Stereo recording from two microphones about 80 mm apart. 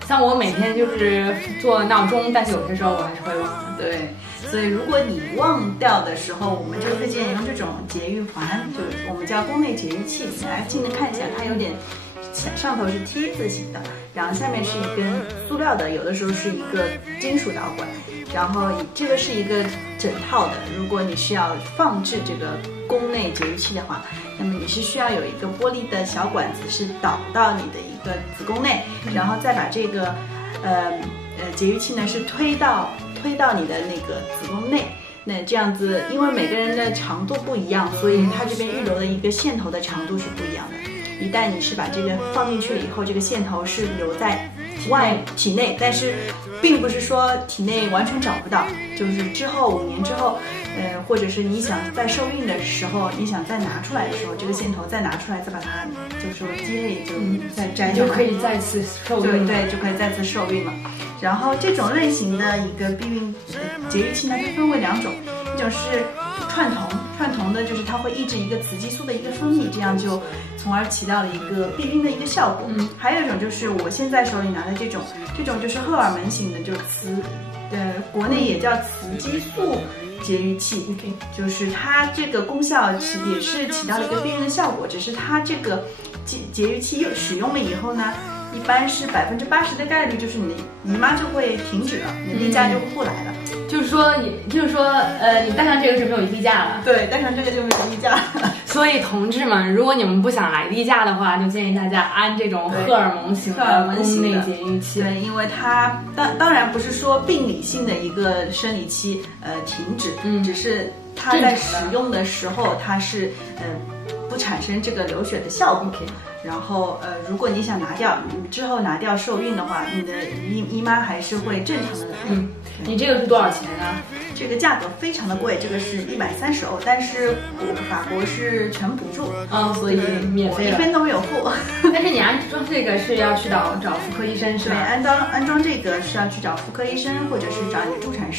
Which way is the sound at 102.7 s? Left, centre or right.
Centre.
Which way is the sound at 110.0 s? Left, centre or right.
Centre.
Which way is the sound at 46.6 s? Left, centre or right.
Centre.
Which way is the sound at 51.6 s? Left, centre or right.
Centre.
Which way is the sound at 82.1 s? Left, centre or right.
Centre.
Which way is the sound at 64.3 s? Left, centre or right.
Centre.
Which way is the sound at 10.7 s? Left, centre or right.
Left.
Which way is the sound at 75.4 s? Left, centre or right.
Centre.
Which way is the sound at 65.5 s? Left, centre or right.
Left.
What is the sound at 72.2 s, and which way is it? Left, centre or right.
Speech, centre.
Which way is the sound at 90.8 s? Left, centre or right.
Centre.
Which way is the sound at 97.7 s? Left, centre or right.
Left.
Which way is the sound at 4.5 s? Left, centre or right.
Left.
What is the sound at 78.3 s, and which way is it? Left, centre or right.
Speech, centre.